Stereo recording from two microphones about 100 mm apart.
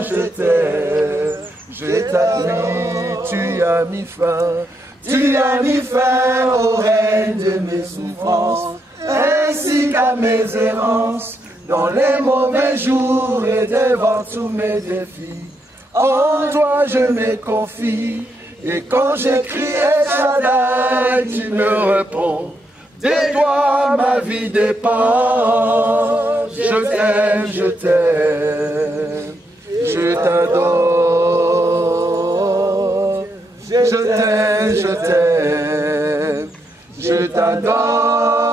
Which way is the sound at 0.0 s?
25° right (ahead or behind).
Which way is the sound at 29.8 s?
25° right (ahead or behind).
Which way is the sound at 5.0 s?
25° right (ahead or behind).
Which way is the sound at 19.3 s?
25° right (ahead or behind).